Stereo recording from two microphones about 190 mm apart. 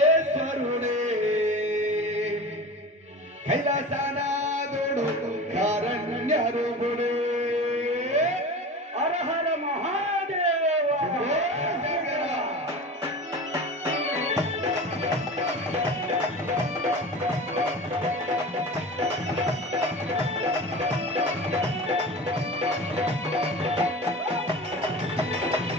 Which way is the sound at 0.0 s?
40° right (ahead or behind).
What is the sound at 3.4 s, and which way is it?
Music, 40° right (ahead or behind).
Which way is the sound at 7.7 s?
35° right (ahead or behind).